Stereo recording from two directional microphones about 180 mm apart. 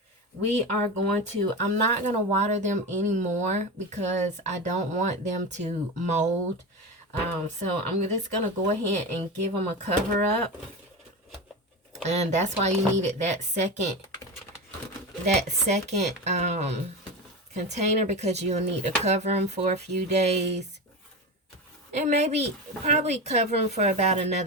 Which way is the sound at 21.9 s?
40° right (ahead or behind).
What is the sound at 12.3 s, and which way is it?
Speech, 40° right (ahead or behind).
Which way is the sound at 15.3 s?
40° right (ahead or behind).